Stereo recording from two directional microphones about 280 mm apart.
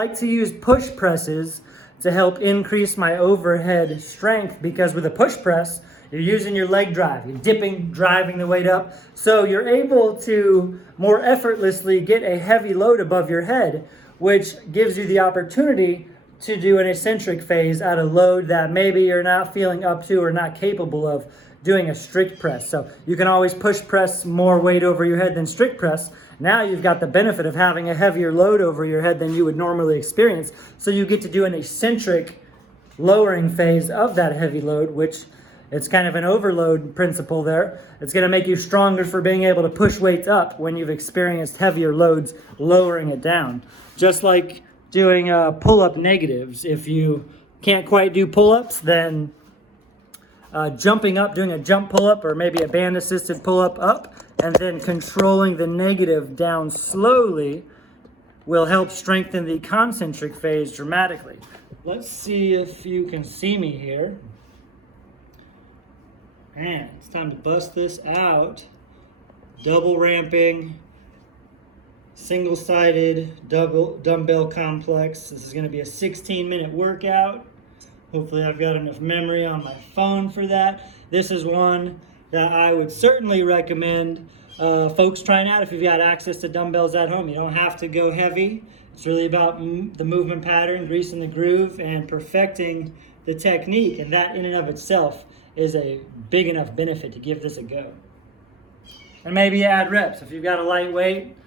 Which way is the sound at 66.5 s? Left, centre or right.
Right.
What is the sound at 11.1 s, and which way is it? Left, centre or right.
Speech, centre.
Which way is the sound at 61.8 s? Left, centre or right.
Right.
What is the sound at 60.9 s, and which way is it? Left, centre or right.
Speech, centre.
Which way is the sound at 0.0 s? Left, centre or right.
Centre.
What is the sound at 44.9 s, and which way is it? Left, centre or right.
Speech, centre.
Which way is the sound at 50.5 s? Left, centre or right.
Centre.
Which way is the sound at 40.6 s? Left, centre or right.
Centre.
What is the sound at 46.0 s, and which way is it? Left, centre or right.
Speech, left.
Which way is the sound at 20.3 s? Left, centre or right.
Centre.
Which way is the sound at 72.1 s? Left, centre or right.
Right.